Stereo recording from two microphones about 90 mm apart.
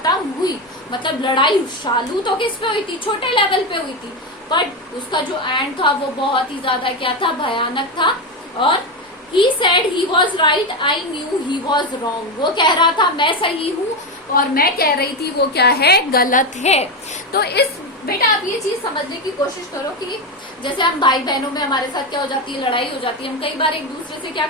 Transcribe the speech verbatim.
तब हुई, मतलब लड़ाई शालू तो किस पे हुई थी, छोटे लेवल पे हुई थी, बट उसका जो एंड था वो बहुत ही ज्यादा क्या था, भयानक था। और he said he was right, I knew he was wrong, वो कह रहा था मैं सही हूँ और मैं कह रही थी वो क्या है, गलत है। तो इस बेटा आप ये चीज समझने की कोशिश करो कि जैसे हम भाई बहनों में हमारे साथ क्या हो जाती है, लड़ाई हो जाती है, हम कई बार एक दूसरे से क्या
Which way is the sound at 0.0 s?
55° left (ahead or behind).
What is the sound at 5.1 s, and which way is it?
A woman's voice, 65° left (ahead or behind).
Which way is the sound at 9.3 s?
60° left (ahead or behind).